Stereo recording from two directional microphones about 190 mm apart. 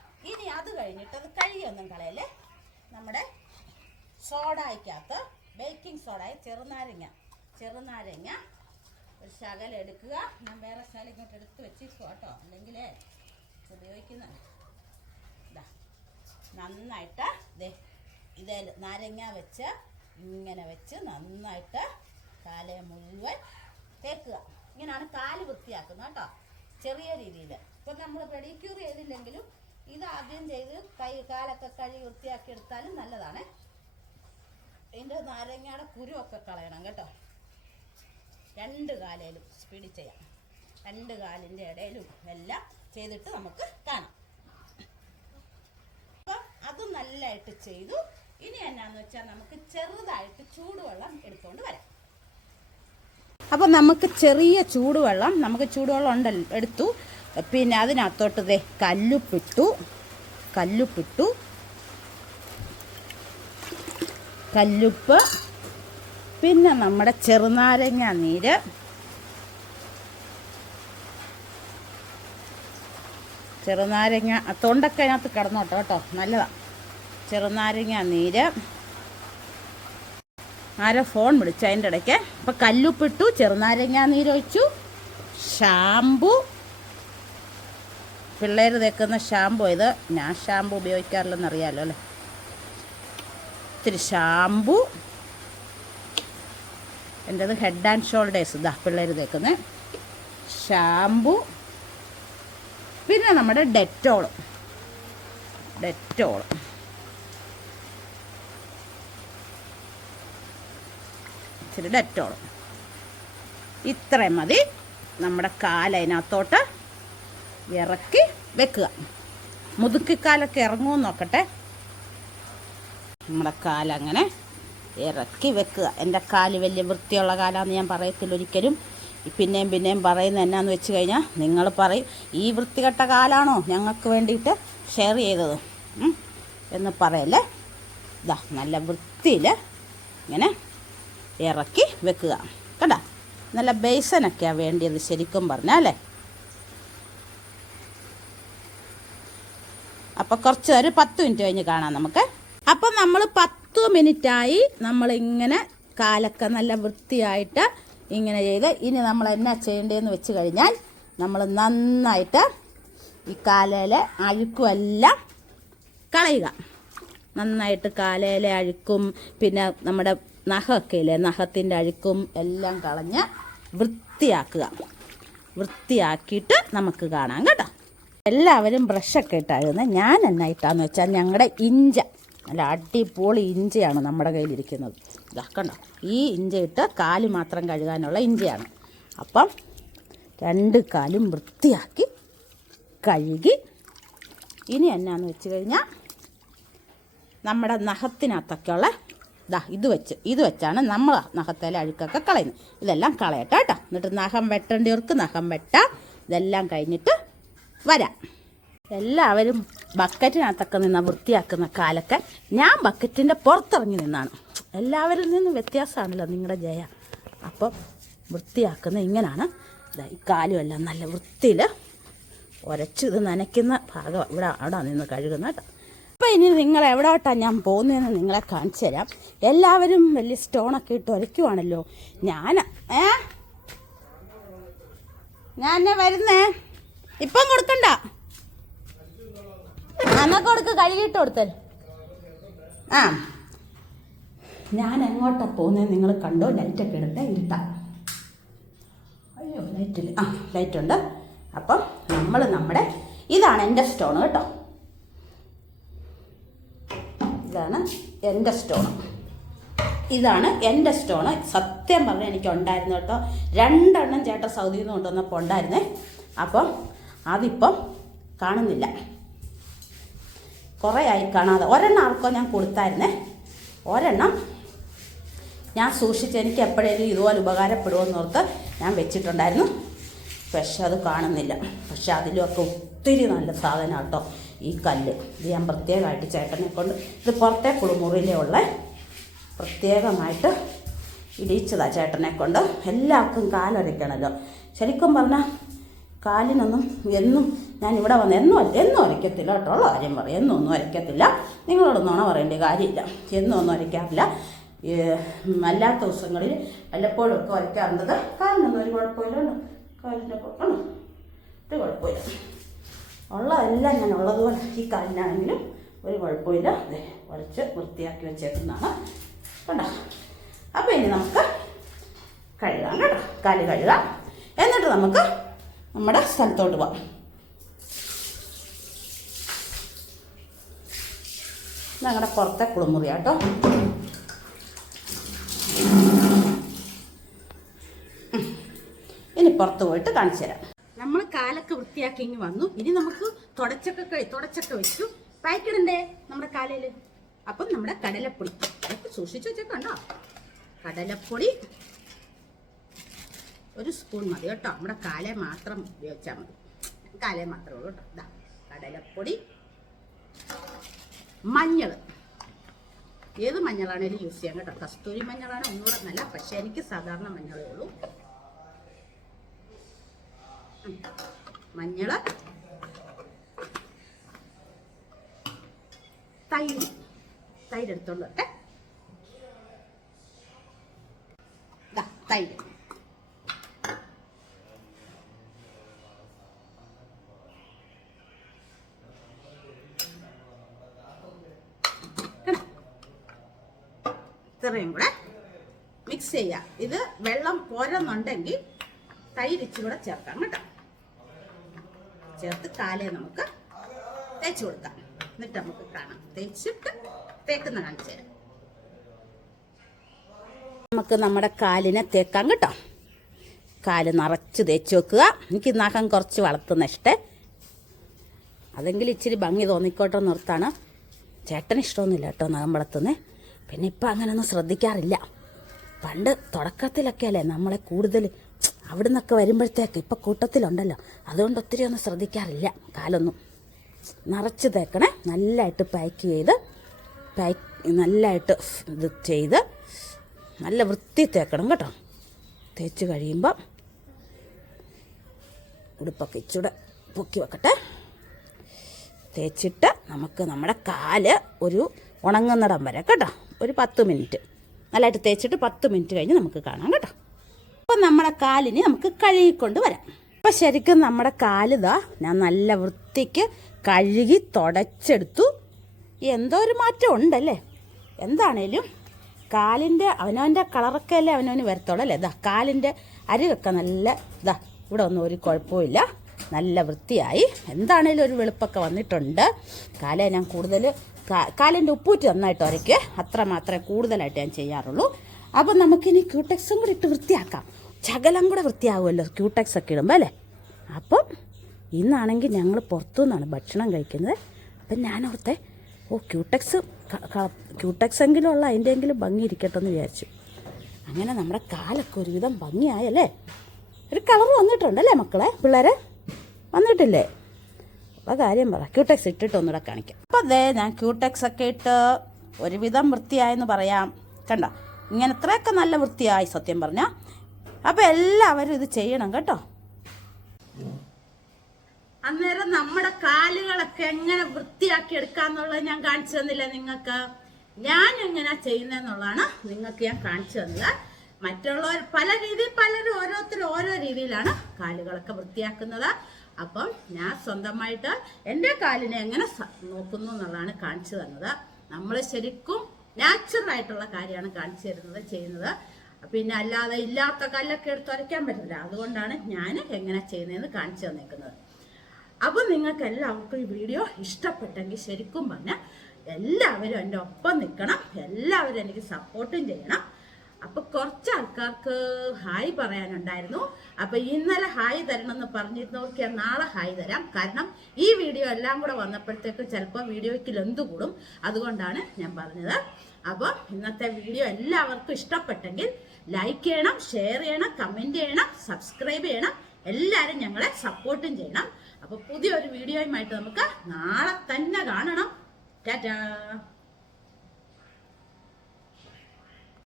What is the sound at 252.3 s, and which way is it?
A woman's voice, 5° left (ahead or behind).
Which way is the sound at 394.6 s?
10° left (ahead or behind).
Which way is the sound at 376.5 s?
5° left (ahead or behind).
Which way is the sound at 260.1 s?
10° left (ahead or behind).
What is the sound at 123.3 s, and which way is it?
Speech, centre (ahead or behind).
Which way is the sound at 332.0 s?
15° left (ahead or behind).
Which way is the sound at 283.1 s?
5° left (ahead or behind).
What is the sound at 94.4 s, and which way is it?
Speech, 5° left (ahead or behind).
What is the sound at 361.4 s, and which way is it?
Speech, centre (ahead or behind).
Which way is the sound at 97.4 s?
10° left (ahead or behind).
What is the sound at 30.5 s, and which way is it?
A woman's voice, 40° right (ahead or behind).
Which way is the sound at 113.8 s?
5° left (ahead or behind).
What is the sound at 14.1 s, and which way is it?
A woman's voice, 55° right (ahead or behind).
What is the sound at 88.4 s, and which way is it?
A woman's voice, centre (ahead or behind).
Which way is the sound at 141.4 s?
Centre (ahead or behind).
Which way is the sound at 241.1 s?
10° right (ahead or behind).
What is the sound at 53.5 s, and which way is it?
Speech, 20° left (ahead or behind).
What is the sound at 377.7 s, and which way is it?
A woman's voice, centre (ahead or behind).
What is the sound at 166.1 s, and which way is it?
A woman's voice, 5° left (ahead or behind).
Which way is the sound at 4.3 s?
30° right (ahead or behind).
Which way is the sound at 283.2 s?
5° left (ahead or behind).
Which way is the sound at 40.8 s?
40° right (ahead or behind).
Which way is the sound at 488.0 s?
Centre (ahead or behind).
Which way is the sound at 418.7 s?
15° left (ahead or behind).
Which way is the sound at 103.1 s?
40° left (ahead or behind).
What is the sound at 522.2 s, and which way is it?
A woman's voice, centre (ahead or behind).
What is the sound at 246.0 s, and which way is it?
A woman's voice, 5° left (ahead or behind).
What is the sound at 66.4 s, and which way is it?
A woman's voice, 50° left (ahead or behind).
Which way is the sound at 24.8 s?
40° right (ahead or behind).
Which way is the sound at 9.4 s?
45° right (ahead or behind).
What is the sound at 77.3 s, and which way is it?
A woman's voice, centre (ahead or behind).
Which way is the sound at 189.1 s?
5° left (ahead or behind).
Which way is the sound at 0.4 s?
35° right (ahead or behind).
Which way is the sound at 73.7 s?
Centre (ahead or behind).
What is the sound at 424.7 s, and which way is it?
A woman's voice, 5° left (ahead or behind).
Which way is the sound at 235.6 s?
15° left (ahead or behind).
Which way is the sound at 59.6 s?
15° right (ahead or behind).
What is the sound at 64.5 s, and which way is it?
Speech, 35° left (ahead or behind).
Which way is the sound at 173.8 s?
5° left (ahead or behind).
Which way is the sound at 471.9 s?
5° left (ahead or behind).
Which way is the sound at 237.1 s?
5° left (ahead or behind).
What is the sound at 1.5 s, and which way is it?
A child's voice, 35° right (ahead or behind).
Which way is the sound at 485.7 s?
20° left (ahead or behind).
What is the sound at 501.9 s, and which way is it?
A woman's voice, 20° left (ahead or behind).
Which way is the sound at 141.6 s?
Centre (ahead or behind).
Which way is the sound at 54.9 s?
10° left (ahead or behind).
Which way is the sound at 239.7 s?
Centre (ahead or behind).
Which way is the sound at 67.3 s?
30° left (ahead or behind).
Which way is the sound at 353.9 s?
Centre (ahead or behind).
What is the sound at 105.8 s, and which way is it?
Speech, 5° left (ahead or behind).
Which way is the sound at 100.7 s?
35° left (ahead or behind).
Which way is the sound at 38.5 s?
40° right (ahead or behind).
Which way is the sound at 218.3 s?
5° right (ahead or behind).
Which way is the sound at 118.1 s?
40° left (ahead or behind).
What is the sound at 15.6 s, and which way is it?
A woman's voice, 45° right (ahead or behind).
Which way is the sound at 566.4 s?
5° right (ahead or behind).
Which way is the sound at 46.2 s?
35° right (ahead or behind).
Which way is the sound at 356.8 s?
Centre (ahead or behind).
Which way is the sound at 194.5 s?
Centre (ahead or behind).